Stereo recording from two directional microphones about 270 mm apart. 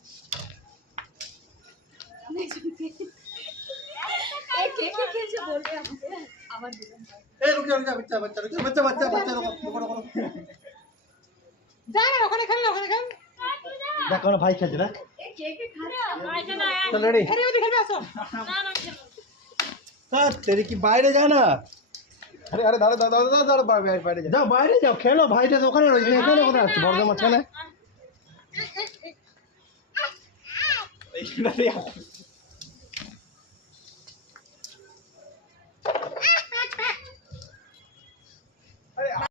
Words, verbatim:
बच्चा बच्चा बच्चा बच्चा बच्चा ওখানে খেল ওখানে খেল দেখো না ভাই খেলছে না এ কে কে খাচ্ছে না চল রেডি আরে ওদিকে খেলবে আসো না না খেলো স্যার तेरी की বাইরে যা না আরে আরে দাঁড়া দাঁড়া দাঁড়া দাঁড়া বাইরে যা যাও বাইরে যাও খেলো ভাইটা তো ওখানে রয়েছে এখানে কোথায় আসছে বড় মাঝখানে এইখানে রে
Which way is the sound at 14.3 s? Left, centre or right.
Left.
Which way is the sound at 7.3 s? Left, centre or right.
Centre.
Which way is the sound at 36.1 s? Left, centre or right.
Left.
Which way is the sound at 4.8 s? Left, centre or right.
Centre.